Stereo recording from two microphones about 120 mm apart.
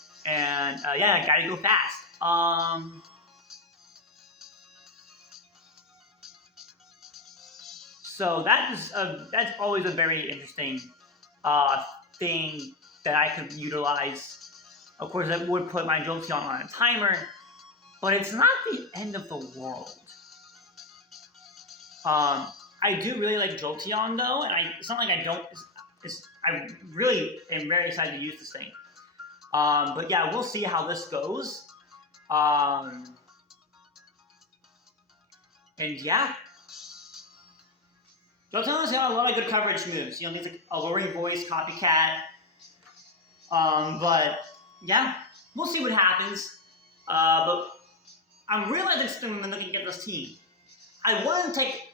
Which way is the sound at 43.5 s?
30° right (ahead or behind).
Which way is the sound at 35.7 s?
30° right (ahead or behind).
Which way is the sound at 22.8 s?
30° right (ahead or behind).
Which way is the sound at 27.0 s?
30° right (ahead or behind).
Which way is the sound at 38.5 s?
30° right (ahead or behind).